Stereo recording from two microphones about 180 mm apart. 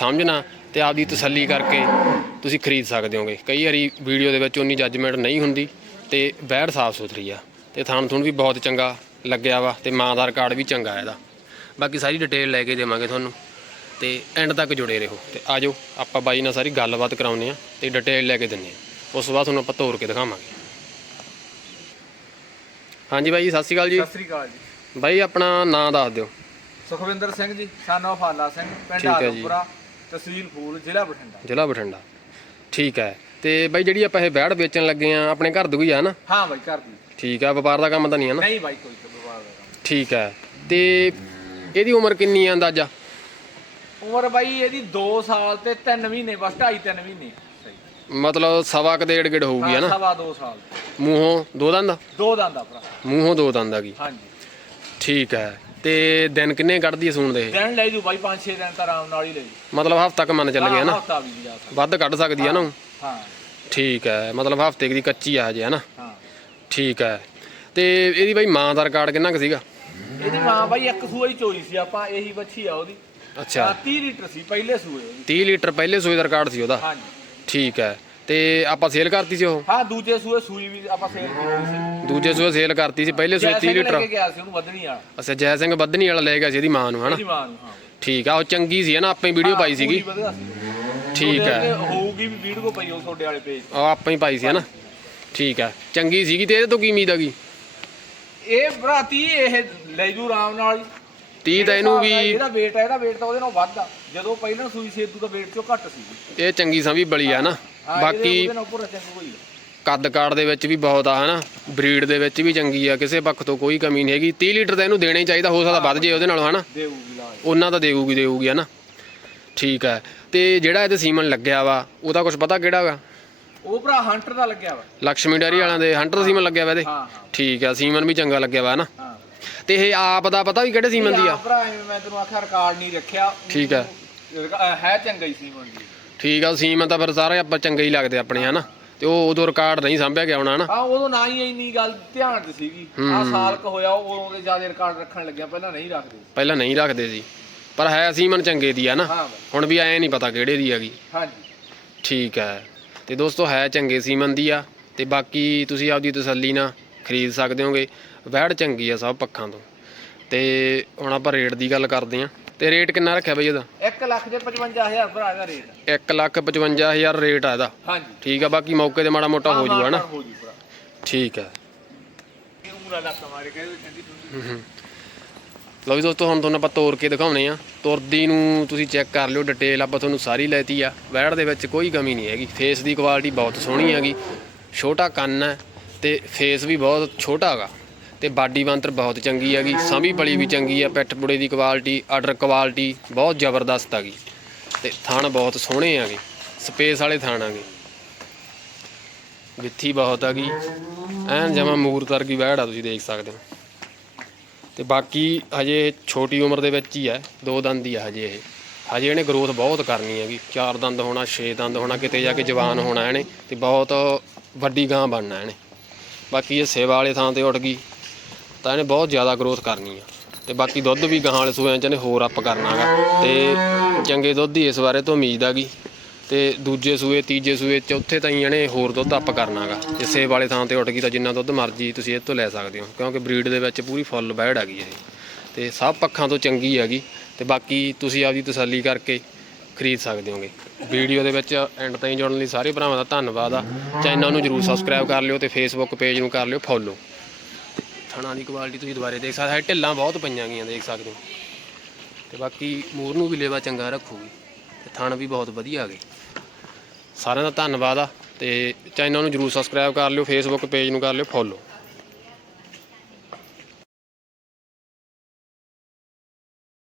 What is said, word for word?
ਸਮਝਣਾ ਤੇ ਆਪਦੀ ਤਸੱਲੀ ਕਰਕੇ ਤੁਸੀਂ ਖਰੀਦ ਸਕਦੇ ਹੋਗੇ। ਕਈ ਵਾਰੀ ਵੀਡੀਓ ਦੇ ਵਿੱਚ ਉਨੀ ਜੱਜਮੈਂਟ ਨਹੀਂ ਹੁੰਦੀ ਤੇ ਬੈੜ ਸਾਫ਼ ਸੁਥਰੀ ਆ ਤੇ ਥਣ ਥੁਣ ਵੀ ਬਹੁਤ ਚੰਗਾ ਲੱਗਿਆ ਵਾ ਤੇ ਮਾਂ ਦਾ ਰਿਕਾਰਡ ਵੀ ਚੰਗਾ ਇਹਦਾ। ਬਾਕੀ ਸਾਰੀ ਡਿਟੇਲ ਲੈ ਕੇ ਦੇਵਾਂਗੇ ਤੁਹਾਨੂੰ ਤੇ ਐਂਡ ਤੱਕ ਜੁੜੇ ਰਹੋ ਤੇ ਆ ਜਾਓ ਆਪਾਂ ਬਾਈ ਨਾਲ ਸਾਰੀ ਗੱਲਬਾਤ ਕਰਾਉਂਦੇ ਆ ਤੇ ਡਿਟੇਲ ਲੈ ਕੇ ਦਿੰਦੇ ਆ। ਉਸ ਤੋਂ ਬਾਅਦ ਤੁਹਾਨੂੰ ਆਪਾਂ ਤੋਰ ਕੇ ਦਿਖਾਵਾਂਗੇ। ਹਾਂਜੀ ਬਾਈ ਸਤਿ ਸ਼੍ਰੀ ਅਕਾਲ ਜੀ। ਸਤਿ ਸ਼੍ਰੀ ਅਕਾਲ ਜੀ ਬਾਈ, ਆਪਣਾ ਨਾਂ ਦੱਸ ਦਿਓ। ਸੁਖਵਿੰਦਰ ਸਿੰਘ ਜੀ, ਸਨ ਆਫ ਆਲਾ ਸਿੰਘ, ਪਿੰਡ ਆਲਮਪੁਰਾ, ਤਹਿਸੀਲ ਫੂਲ, ਜ਼ਿਲ੍ਹਾ ਬਠਿੰਡਾ। ਜ਼ਿਲ੍ਹਾ ਬਠਿੰਡਾ, ਠੀਕ ਹੈ। ਤੇ ਬਾਈ ਜਿਹੜੀ ਆਪਾਂ ਇਹ ਬੈੜ ਵੇਚਣ ਲੱਗੇ ਆ ਆਪਣੇ ਘਰ ਦੀ ਆ ਨਾ? ਹਾਂ ਬਾਈ ਘਰ ਦੀ। ਠੀਕ ਹੈ, ਵਪਾਰ ਦਾ ਕੰਮ ਤਾਂ ਨਹੀਂ ਹੈ ਨਾ? ਨਹੀਂ ਬਾਈ ਕੋਈ ਵਪਾਰ ਦਾ ਕੰਮ। ਠੀਕ ਹੈ। ਤੇ ਇਹਦੀ ਉਮਰ ਕਿੰਨੀ ਆ ਅੰਦਾਜ਼ਾ? ਉਮਰ ਬਾਈ ਇਹਦੀ ਦੋ ਸਾਲ ਤੇ ਤਿੰਨ ਮਹੀਨੇ, ਬਸ ਢਾਈ ਤਿੰਨ ਮਹੀਨੇ। ਮਤਲਬ ਸਵਾ ਕ ਡੇਢ ਗੇੜ ਹੋਊਗੀ ਹੈ ਨਾ? ਸਵਾ ਦੋ ਸਾਲ। ਮੂੰਹੋਂ ਦੋ ਦੰਦ? ਦੋ ਦੰਦ ਆ ਭਰਾ, ਮੂੰਹੋਂ ਦੋ ਦੰਦ ਆ ਗਈ। ਹਾਂਜੀ ਠੀਕ ਹੈ। ਤੇ ਦਿਨ ਕਿੰਨੇ ਕੱਢਦੀ ਹੈ ਸੂਣ ਦੇ? ਦਿਨ ਲੈ ਜੂ ਬਾਈ ਪੰਜ ਛੇ ਦਿਨ ਤਾਂ ਆਰਾਮ ਨਾਲ ਹੀ ਲੈ ਜੂ। ਮਤਲਬ ਹਫ਼ਤਾ ਕ ਮੰਨ ਚੱਲ ਗਿਆ ਨਾ? ਹਫ਼ਤਾ ਵੀ ਜਾ ਸਕਦਾ, ਵੱਧ ਕੱਢ ਸਕਦੀ ਹੈ ਨਾ? ਹਾਂ ਠੀਕ ਹੈ, ਮਤਲਬ ਹਫ਼ਤੇ ਦੀ ਕੱਚੀ ਆ ਹਜੇ ਹੈ ਨਾ? ਹਾਂ ਠੀਕ ਹੈ। ਤੇ ਇਹਦੀ ਬਾਈ ਮਾਂ ਦਾ ਰਿਕਾਰਡ ਕਿੰਨਾ ਕੁ ਸੀਗਾ? ਇਹਦੀ ਮਾਂ ਬਾਈ ਇੱਕ ਸੂਆ ਹੀ ਚੋਈ ਸੀ ਆਪਾਂ, ਇਹੀ ਬੱਚੀ ਆ ਉਹਦੀ। ਅੱਛਾ, ਤੀਹ ਲੀਟਰ ਸੀ ਪਹਿਲੇ ਸੂਏ। ਤੀਹ ਲੀਟਰ ਪਹਿਲੇ ਸੂਏ ਦਾ ਰਿਕਾਰਡ ਸੀ ਉਹਦਾ? ਹਾਂਜੀ ਠੀਕ ਹੈ। ਤੇ ਆਪਾਂ ਸੇਲ ਕਰਤੀ ਸੀ ਉਹ? ਹਾਂ ਦੂਜੇ ਸੂਏ ਸੂਈ ਵੀ ਆਪਾਂ ਸੇਲ ਕੀਤੀ ਸੀ। ਦੂਜੇ ਸੂਏ ਸੇਲ ਕਰਤੀ ਸੀ, ਪਹਿਲੇ ਸੂਏ ਤੀਹ ਲੀਟਰ ਲੈ ਕੇ ਗਿਆ ਸੀ ਉਹਨੂੰ ਵਧਣੀ ਵਾਲਾ। ਅੱਛਾ, ਜੈ ਸਿੰਘ ਵਧਣੀ ਵਾਲਾ ਲੈ ਗਿਆ ਸੀ ਇਹਦੀ ਮਾਂ ਨੂੰ, ਹਨਾ? ਇਹਦੀ ਮਾਂ ਨੂੰ ਹਾਂ ਠੀਕ ਆ। ਉਹ ਚੰਗੀ ਸੀ ਨਾ, ਆਪੇ ਵੀਡੀਓ ਪਾਈ ਸੀਗੀ। ਠੀਕ ਹੈ, ਹੋਊਗੀ ਵੀ ਵੀਡੀਓ ਪਾਈ ਉਹ ਤੁਹਾਡੇ ਵਾਲੇ ਪੇਜ ਉਹ ਆਪਾਂ ਹੀ ਪਾਈ ਸੀ ਹਨਾ? ਠੀਕ ਹੈ, ਚੰਗੀ ਸੀਗੀ। ਤੇ ਇਹਦੇ ਤੋਂ ਕੀ ਉਮੀਦ ਆ ਗਈ? ਇਹ ਭਰਾਤੀ ਇਹ ਲੈ ਜੂ ਆਰਾਮ ਨਾਲ ਹੀ। ਤੀਹ ਤਾਂ ਇਹਨੂੰ ਵੀ ਇਹਦਾ ਵੇਟ ਹੈ, ਇਹਦਾ ਵੇਟ ਤਾਂ ਉਹਦੇ ਨਾਲ ਵੱਧ ਆ। ਜਦੋਂ ਪਹਿਲਾਂ ਸੂਈ ਸੇਤੂ ਦਾ ਵੇਟ ਚੋਂ ਘੱਟ ਸੀ। ਇਹ ਚੰਗੀ ਸਾਂ ਵੀ ਬਲੀ ਆ ਨਾ। ਬਾਕੀ ਕੱਦ ਕਾੜ ਦੇ ਵਿੱਚ ਵੀ ਬਹੁਤ ਆ ਹਨਾ, ਬਰੀਡ ਦੇ ਵਿੱਚ ਵੀ ਚੰਗੀ ਆ, ਕਿਸੇ ਪੱਖ ਤੋਂ ਕੋਈ ਕਮੀ ਨਹੀਂ ਹੈਗੀ। ਤੀਹ ਲੀਟਰ ਤਾਂ ਇਹਨੂੰ ਦੇਣਾ ਹੀ ਚਾਹੀਦਾ, ਹੋ ਸਕਦਾ ਵੱਧ ਜੇ ਉਹਦੇ ਨਾਲੋਂ ਹਨਾ? ਉਹਨਾਂ ਤਾਂ ਦੇਊਗੀ ਦੇਊਗੀ ਹਨਾ? ਠੀਕ ਹੈ। ਤੇ ਜਿਹੜਾ ਇਹਦੇ ਸੀਮਨ ਲੱਗਿਆ ਵਾ ਉਹਦਾ ਕੁਝ ਪਤਾ ਕਿਹੜਾ ਵਾ? ਉਹ ਭਰਾ ਹੰਟਰ ਦਾ ਲੱਗਿਆ ਵਾ, ਲక్ష్ਮੀ ਡੈਰੀ ਵਾਲਿਆਂ ਦੇ ਹੰਟਰ ਦਾ ਸੀਮਨ ਲੱਗਿਆ ਵਾ ਇਹਦੇ। ਠੀਕ ਆ, ਸੀਮਨ ਵੀ ਚੰਗਾ ਲੱਗਿਆ ਵਾ ਹਨਾ? ਤੇ ਇਹ ਆਪ ਦਾ ਪਤਾ ਵੀ ਕਿਹੜੇ ਸੀਮਨ ਦੀ ਆ? ਭਰਾ ਮੈਂ ਤੈਨੂੰ ਆਖਿਆ ਰਿਕਾਰਡ ਨਹੀਂ ਰੱਖਿਆ। ਠੀਕ ਹੈ, ਹੈ ਚੰਗਾ ਹੀ ਸੀਮਨ ਦੀ। ਠੀਕ ਆ, ਸੀਮਨ ਤਾਂ ਫਿਰ ਸਾਰੇ ਆਪਾਂ ਚੰਗੇ ਹੀ ਲੱਗਦੇ ਆਪਣੇ ਹਨਾ? ਤੇ ਉਹ ਉਦੋਂ ਰਿਕਾਰਡ ਨਹੀਂ ਸਾਂਭਿਆ ਗਿਆ ਹੋਣਾ ਹਨਾ? ਹਾਂ ਉਦੋਂ ਨਾ ਹੀ ਇੰਨੀ ਗੱਲ ਧਿਆਨ 'ਚ ਸੀਗੀ। ਆਹ ਸਾਲ ਕ ਹੋਇਆ ਉਦੋਂ ਦੇ ਜ਼ਿਆਦਾ ਰਿਕਾਰਡ ਰੱਖਣ ਲੱਗਿਆ, ਪਹਿਲਾਂ ਨਹੀਂ ਰੱਖਦੇ ਪਹਿਲਾਂ ਨਹੀਂ ਰੱਖਦੇ ਸੀ। ਪਰ ਹੈ ਸੀਮਨ ਚੰਗੇ ਦੀ ਆ ਨਾ? ਹੁਣ ਵੀ ਐਂ ਨਹੀਂ ਪਤਾ ਕਿਹੜੇ ਦੀ ਹੈਗੀ। ਹਾਂਜੀ ਠੀਕ ਹੈ। ਤੇ ਦੋਸਤੋ ਹੈ ਚੰਗੇ ਸੀਮਨ ਦੀ ਆ ਤੇ ਬਾਕੀ ਤੁਸੀਂ ਆਪਦੀ ਤਸੱਲੀ ਨਾਲ ਖਰੀਦ ਸਕਦੇ ਹੋਗੇ। ਵੈੜ ਚੰਗੀ ਆ ਸਭ ਪੱਖਾਂ ਤੋਂ। ਤੇ ਹੁਣ ਆਪਾਂ ਰੇਟ ਦੀ ਗੱਲ ਕਰਦੇ ਹਾਂ। ਤੇ ਰੇਟ ਕਿੰਨਾ ਰੱਖਿਆ ਬਈ ਇਹਦਾ? ਇੱਕ ਲੱਖ ਤੇ ਪਚਵੰਜਾ ਹਜ਼ਾਰ ਭਰਾ ਦਾ ਰੇਟ। ਇੱਕ ਲੱਖ ਪਚਵੰਜਾ ਹਜ਼ਾਰ ਰੇਟ ਆ ਇਹਦਾ? ਹਾਂਜੀ ਠੀਕ ਆ। ਬਾਕੀ ਮੌਕੇ ਤੇ ਮਾੜਾ ਮੋਟਾ ਹੋ ਜੂਗਾ ਨਾ? ਠੀਕ ਹੈ। ਲਓ ਵੀ ਦੋਸਤੋ, ਹੁਣ ਤੁਹਾਨੂੰ ਆਪਾਂ ਤੋਰ ਕੇ ਦਿਖਾਉਣੇ ਆ। ਤੁਰਦੀ ਨੂੰ ਤੁਸੀਂ ਚੈੱਕ ਕਰ ਲਿਓ, ਡਿਟੇਲ ਆਪਾਂ ਤੁਹਾਨੂੰ ਸਾਰੀ ਲੈਤੀ ਆ। ਵੈੜ ਦੇ ਵਿੱਚ ਕੋਈ ਕਮੀ ਨਹੀਂ ਹੈਗੀ। ਫੇਸ ਦੀ ਕੁਆਲਿਟੀ ਬਹੁਤ ਸੋਹਣੀ ਹੈਗੀ, ਛੋਟਾ ਕੰਨ ਹੈ ਤੇ ਫੇਸ ਵੀ ਬਹੁਤ ਛੋਟਾ ਹੈਗਾ ਤੇ ਬਾਡੀ ਬੰਤਰ ਬਹੁਤ ਚੰਗੀ ਹੈਗੀ। ਸਾਂਭੀ ਬਲੀ ਵੀ ਚੰਗੀ ਆ। ਪਿੱਠ ਪੁੜੇ ਦੀ ਕੁਆਲਿਟੀ, ਆਰਡਰ ਕੁਆਲਿਟੀ ਬਹੁਤ ਜ਼ਬਰਦਸਤ ਹੈਗੀ ਤੇ ਥਣ ਬਹੁਤ ਸੋਹਣੇ ਹੈਗੇ, ਸਪੇਸ ਵਾਲੇ ਥਣ ਹੈਗੇ। ਵਿੱਥੀ ਬਹੁਤ ਹੈਗੀ, ਐਨ ਜਮਾਂ ਮੂਰਤ ਵਰਗੀ ਵੈੜ ਆ, ਤੁਸੀਂ ਦੇਖ ਸਕਦੇ ਹੋ। ਤੇ ਬਾਕੀ ਹਜੇ ਛੋਟੀ ਉਮਰ ਦੇ ਵਿੱਚ ਹੀ ਹੈ, ਦੋ ਦੰਦ ਹੀ ਆ ਹਜੇ ਇਹ। ਹਜੇ ਇਹਨੇ ਗਰੋਥ ਬਹੁਤ ਕਰਨੀ ਹੈਗੀ, ਚਾਰ ਦੰਦ ਹੋਣਾ, ਛੇ ਦੰਦ ਹੋਣਾ, ਕਿਤੇ ਜਾ ਕੇ ਜਵਾਨ ਹੋਣਾ ਇਹਨੇ ਤੇ ਬਹੁਤ ਵੱਡੀ ਗਾਂ ਬਣਨਾ ਇਹਨੇ। ਬਾਕੀ ਇਹ ਸੇਵਾ ਵਾਲੇ ਥਾਂ ਤੇ ਉੱਠ ਗਈ ਤਾਂ ਇਹਨੇ ਬਹੁਤ ਜ਼ਿਆਦਾ ਗਰੋਥ ਕਰਨੀ ਆ। ਤੇ ਬਾਕੀ ਦੁੱਧ ਵੀ ਗਾਂ ਵਾਲੇ ਸੂਆਂ 'ਚ ਇਹਨੇ ਹੋਰ ਅੱਪ ਕਰਨਾ ਗਾ ਤੇ ਚੰਗੇ ਦੁੱਧ ਦੀ ਇਸ ਬਾਰੇ ਤੋਂ ਉਮੀਦ ਹੈਗੀ। ਤੇ ਦੂਜੇ ਸੂਏ, ਤੀਜੇ ਸੂਏ, ਚੌਥੇ ਤਾਈਂ ਇਹਨੇ ਹੋਰ ਦੁੱਧ ਅੱਪ ਕਰਨਾ ਗਾ। ਜੇ ਸੇਵਾ ਵਾਲੇ ਥਾਂ ਤੇ ਉੱਠ ਗਈ ਤਾਂ ਜਿੰਨਾ ਦੁੱਧ ਮਰਜ਼ੀ ਤੁਸੀਂ ਇਹ ਤੋਂ ਲੈ ਸਕਦੇ ਹੋ, ਕਿਉਂਕਿ ਬਰੀਡ ਦੇ ਵਿੱਚ ਪੂਰੀ ਫੁੱਲ ਵੈੜ ਹੈਗੀ ਇਹ ਤੇ ਸਭ ਪੱਖਾਂ ਤੋਂ ਚੰਗੀ ਹੈਗੀ। ਤੇ ਬਾਕੀ ਤੁਸੀਂ ਆਪਦੀ ਤਸੱਲੀ ਕਰਕੇ ਖਰੀਦ ਸਕਦੇ ਹੋਗੇ। ਵੀਡੀਓ ਦੇ ਵਿੱਚ ਐਂਡ ਤਾਈਂ ਜੁੜਨ ਲਈ ਸਾਰੇ ਭਰਾਵਾਂ ਦਾ ਧੰਨਵਾਦ ਆ। ਚੈਨਲ ਨੂੰ ਜ਼ਰੂਰ ਸਬਸਕ੍ਰਾਈਬ ਕਰ ਲਿਓ ਤੇ ਫੇਸਬੁੱਕ ਪੇਜ ਨੂੰ ਕਰ ਲਿਓ ਫੋਲੋ। ਥਣਾ ਦੀ ਕੁਆਲਿਟੀ ਤੁਸੀਂ ਦੁਬਾਰੇ ਦੇਖ ਸਕਦੇ ਹੋ, ਢਿੱਲਾਂ ਬਹੁਤ ਪਈਆਂ ਗਈਆਂ ਦੇਖ ਸਕਦੇ ਹੋ। ਤੇ ਬਾਕੀ ਮੂਰ ਨੂੰ ਵੀ ਲੇਵਾ ਚੰਗਾ ਰੱਖੂਗੀ ਤੇ ਥਣ ਵੀ ਬਹੁਤ ਵਧੀਆ ਗਏ। ਸਾਰਿਆਂ ਦਾ ਧੰਨਵਾਦ ਆ ਤੇ ਚੈਨਲ ਨੂੰ ਜ਼ਰੂਰ ਸਬਸਕ੍ਰਾਈਬ ਕਰ ਲਿਓ, ਫੇਸਬੁੱਕ ਪੇਜ ਨੂੰ ਕਰ ਲਿਓ ਫੋਲੋ।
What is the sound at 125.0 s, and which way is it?
Speech, centre (ahead or behind).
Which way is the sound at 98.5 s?
5° left (ahead or behind).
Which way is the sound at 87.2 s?
10° left (ahead or behind).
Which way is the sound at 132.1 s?
15° left (ahead or behind).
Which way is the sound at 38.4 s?
15° left (ahead or behind).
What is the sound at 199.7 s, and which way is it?
Speech, 5° left (ahead or behind).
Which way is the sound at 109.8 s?
Centre (ahead or behind).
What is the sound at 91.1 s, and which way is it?
A man's voice, centre (ahead or behind).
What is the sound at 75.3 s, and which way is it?
Speech, centre (ahead or behind).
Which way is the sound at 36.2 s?
20° left (ahead or behind).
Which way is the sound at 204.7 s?
Centre (ahead or behind).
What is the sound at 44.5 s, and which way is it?
Speech, 45° left (ahead or behind).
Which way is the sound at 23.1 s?
Centre (ahead or behind).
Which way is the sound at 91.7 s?
15° left (ahead or behind).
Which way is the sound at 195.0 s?
5° right (ahead or behind).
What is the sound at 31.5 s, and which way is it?
Speech, centre (ahead or behind).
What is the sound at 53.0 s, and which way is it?
Speech, centre (ahead or behind).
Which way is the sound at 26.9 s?
15° left (ahead or behind).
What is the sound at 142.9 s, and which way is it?
A man's voice, centre (ahead or behind).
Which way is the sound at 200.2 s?
5° left (ahead or behind).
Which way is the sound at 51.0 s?
Centre (ahead or behind).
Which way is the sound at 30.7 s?
15° left (ahead or behind).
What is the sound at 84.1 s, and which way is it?
A man's voice, 15° left (ahead or behind).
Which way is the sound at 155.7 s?
5° left (ahead or behind).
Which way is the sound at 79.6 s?
15° left (ahead or behind).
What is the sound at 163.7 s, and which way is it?
A man's voice, 15° left (ahead or behind).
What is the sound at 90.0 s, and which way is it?
A man's voice, 15° left (ahead or behind).